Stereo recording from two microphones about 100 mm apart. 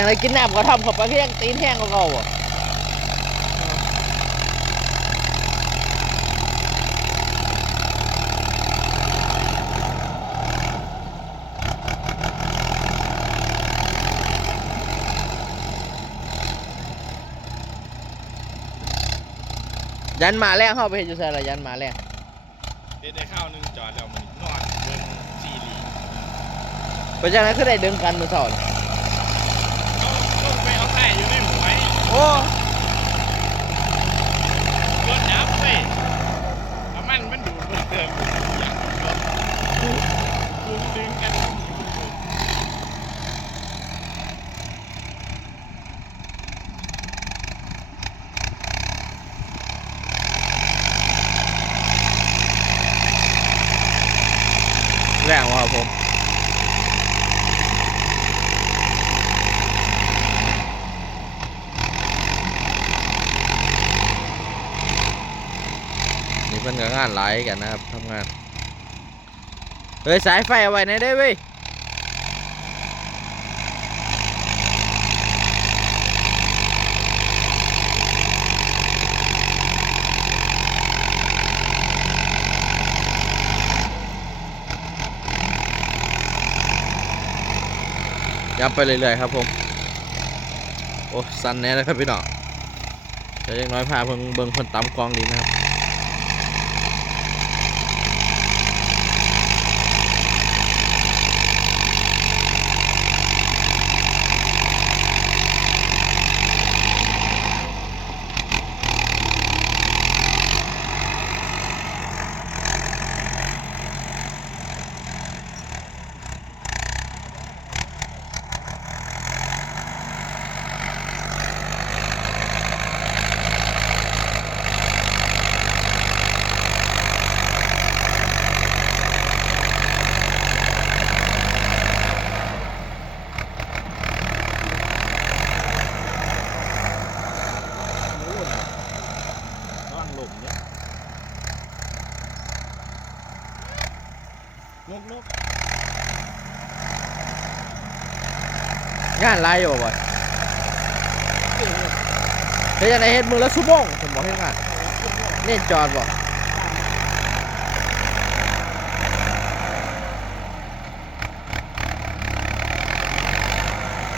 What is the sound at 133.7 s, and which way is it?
Vehicle, 5° right (ahead or behind).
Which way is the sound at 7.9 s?
60° left (ahead or behind).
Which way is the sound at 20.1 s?
25° left (ahead or behind).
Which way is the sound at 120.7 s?
10° left (ahead or behind).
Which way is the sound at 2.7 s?
60° left (ahead or behind).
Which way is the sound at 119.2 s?
25° left (ahead or behind).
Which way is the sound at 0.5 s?
20° left (ahead or behind).